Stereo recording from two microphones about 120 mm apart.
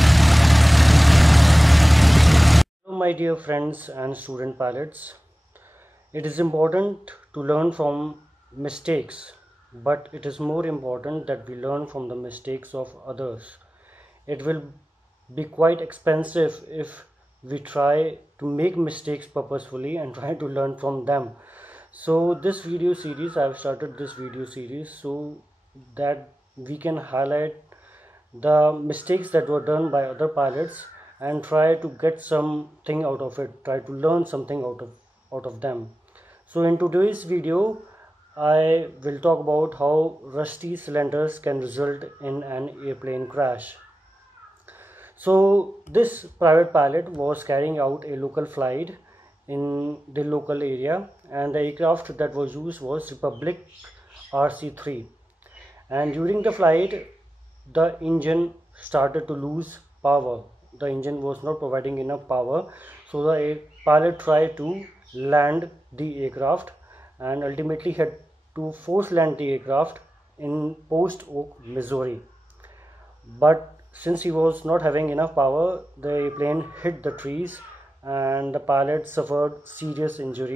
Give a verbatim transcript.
Hello my dear friends and student pilots. It is important to learn from mistakes, but it is more important that we learn from the mistakes of others. It will be quite expensive if we try to make mistakes purposefully and try to learn from them. So this video series, I have started this video series so that we can highlight the mistakes that were done by other pilots and try to get something out of it, try to learn something out of out of them. So in today's video, I will talk about how rusty cylinders can result in an airplane crash. So this private pilot was carrying out a local flight in the local area, and the aircraft that was used was Republic R C three, and during the flight the engine started to lose power. The engine was not providing enough power, so the pilot tried to land the aircraft and ultimately had to force land the aircraft in Post Oak, Missouri. But since he was not having enough power, the airplane hit the trees and the pilot suffered serious injury.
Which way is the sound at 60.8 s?
15° right (ahead or behind).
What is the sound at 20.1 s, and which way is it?
Speech, 15° right (ahead or behind).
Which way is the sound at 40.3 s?
15° right (ahead or behind).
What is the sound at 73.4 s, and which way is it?
Speech, 15° right (ahead or behind).